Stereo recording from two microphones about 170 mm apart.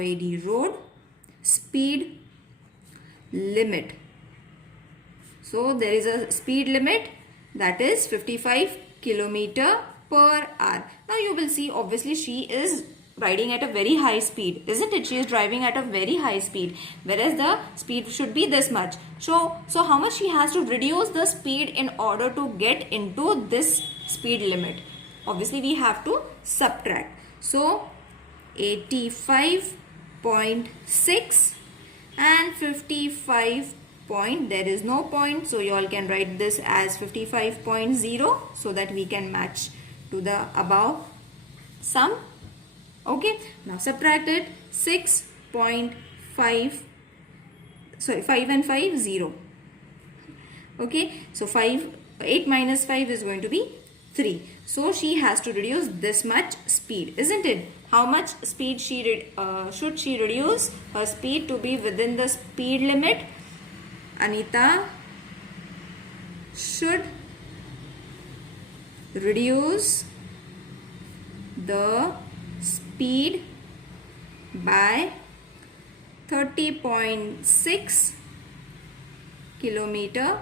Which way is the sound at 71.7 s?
55° right (ahead or behind).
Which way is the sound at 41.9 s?
35° right (ahead or behind).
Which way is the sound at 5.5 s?
55° right (ahead or behind).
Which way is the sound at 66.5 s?
65° right (ahead or behind).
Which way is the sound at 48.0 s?
55° right (ahead or behind).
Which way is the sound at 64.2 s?
65° right (ahead or behind).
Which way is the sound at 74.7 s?
55° right (ahead or behind).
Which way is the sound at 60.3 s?
40° right (ahead or behind).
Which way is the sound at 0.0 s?
60° right (ahead or behind).